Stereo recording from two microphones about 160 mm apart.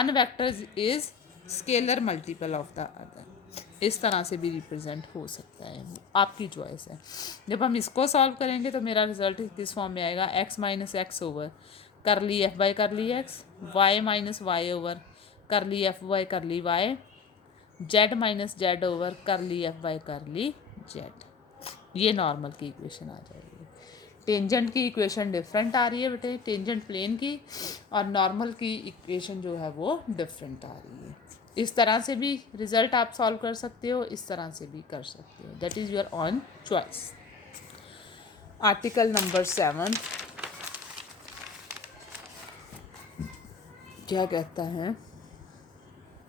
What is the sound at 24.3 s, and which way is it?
A woman's voice, 20° left (ahead or behind).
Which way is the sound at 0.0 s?
30° left (ahead or behind).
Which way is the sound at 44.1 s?
25° left (ahead or behind).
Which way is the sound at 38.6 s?
20° left (ahead or behind).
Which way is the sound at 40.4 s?
10° right (ahead or behind).